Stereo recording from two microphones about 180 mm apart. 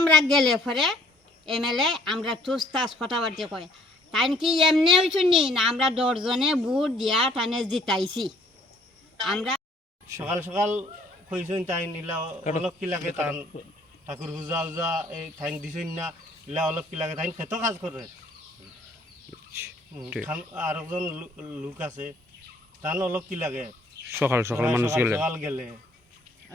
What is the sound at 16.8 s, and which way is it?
Speech, 5° right (ahead or behind).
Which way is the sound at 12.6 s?
10° right (ahead or behind).